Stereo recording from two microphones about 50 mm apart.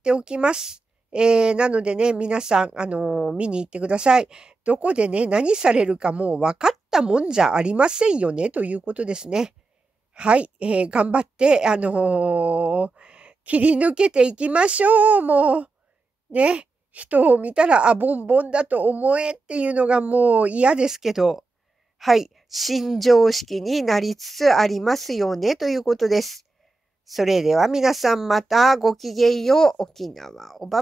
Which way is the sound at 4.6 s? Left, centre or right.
Right.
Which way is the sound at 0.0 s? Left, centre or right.
Centre.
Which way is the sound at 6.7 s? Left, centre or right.
Centre.